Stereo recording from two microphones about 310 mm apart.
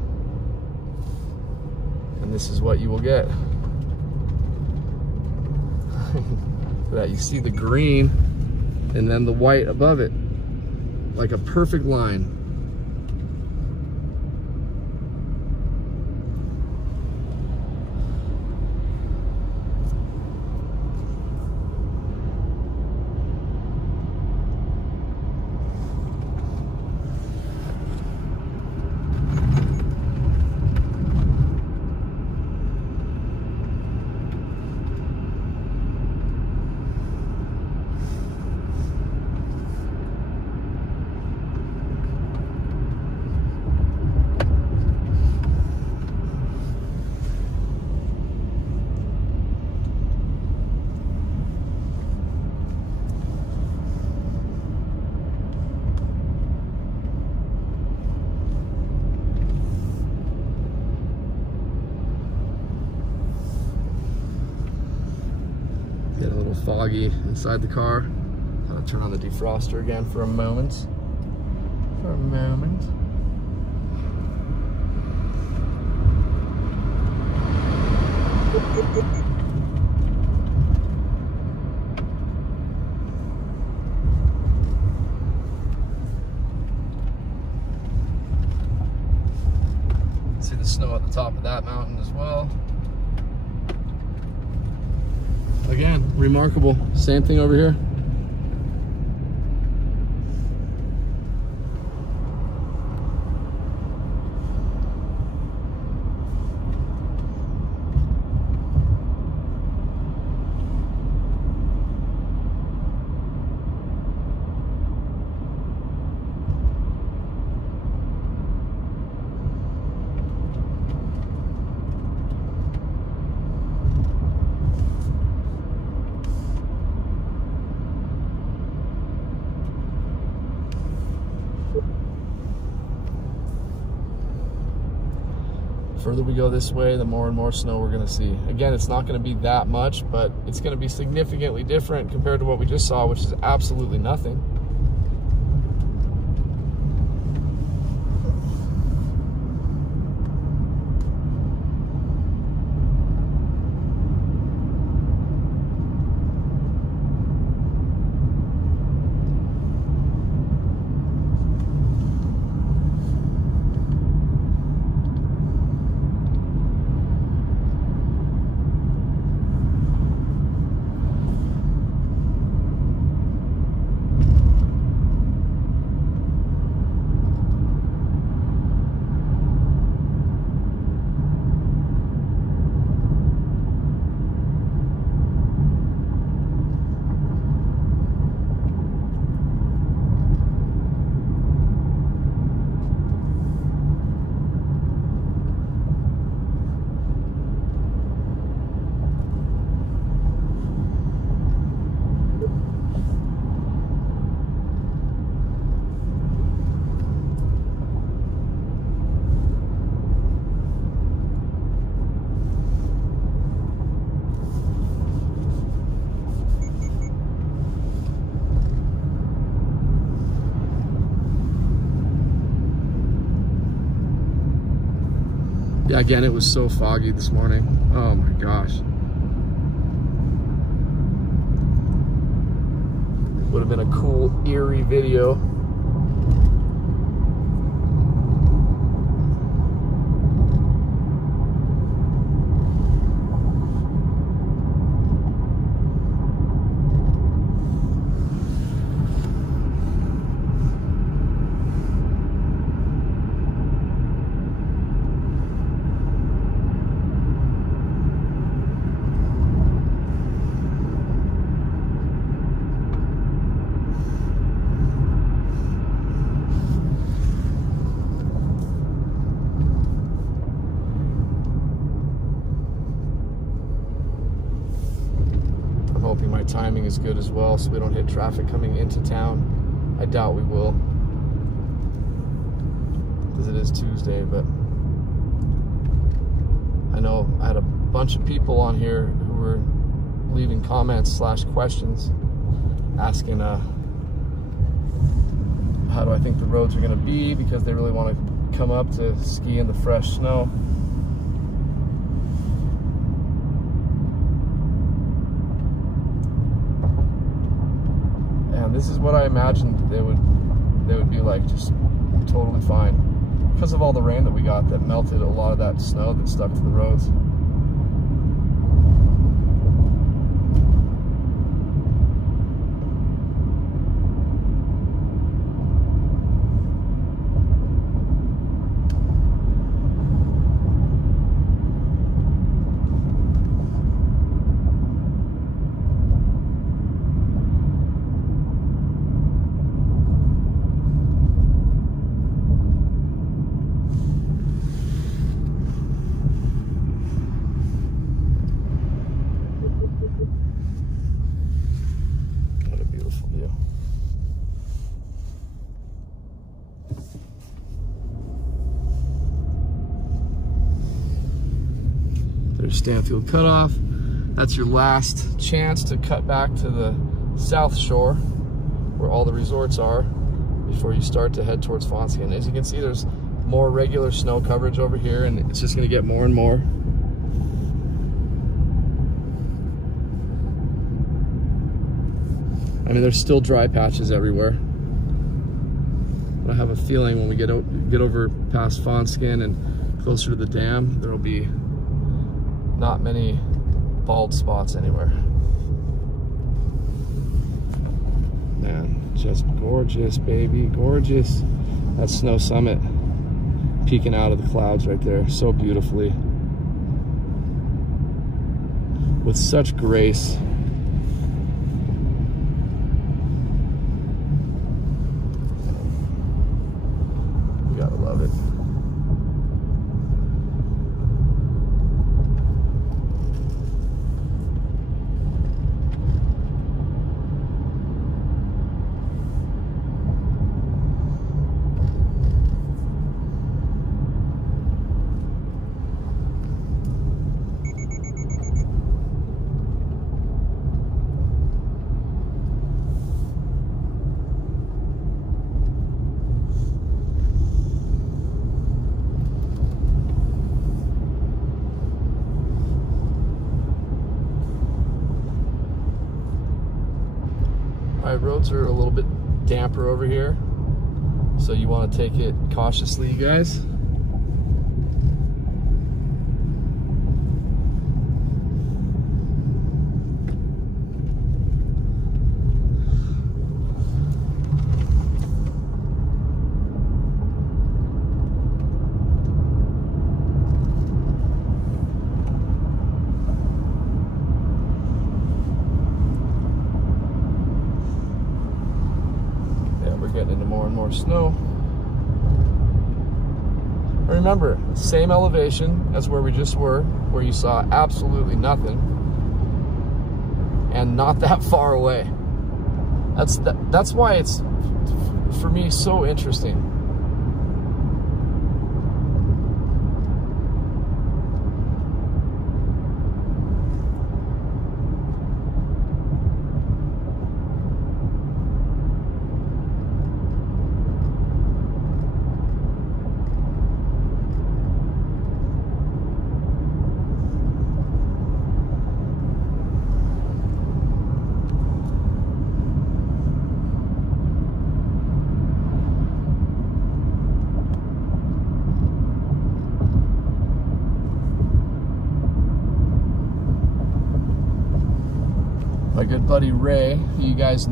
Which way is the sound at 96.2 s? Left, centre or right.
Right.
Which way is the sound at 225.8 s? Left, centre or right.
Centre.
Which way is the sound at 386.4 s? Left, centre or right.
Right.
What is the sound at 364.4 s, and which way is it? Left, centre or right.
Speech, right.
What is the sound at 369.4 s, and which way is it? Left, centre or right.
Speech, centre.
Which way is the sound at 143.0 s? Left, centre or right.
Centre.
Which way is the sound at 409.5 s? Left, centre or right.
Right.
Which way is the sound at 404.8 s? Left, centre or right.
Right.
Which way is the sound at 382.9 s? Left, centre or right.
Right.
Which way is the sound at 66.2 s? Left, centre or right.
Centre.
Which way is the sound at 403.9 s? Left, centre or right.
Right.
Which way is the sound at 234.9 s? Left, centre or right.
Centre.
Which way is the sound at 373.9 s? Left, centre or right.
Centre.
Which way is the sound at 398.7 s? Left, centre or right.
Right.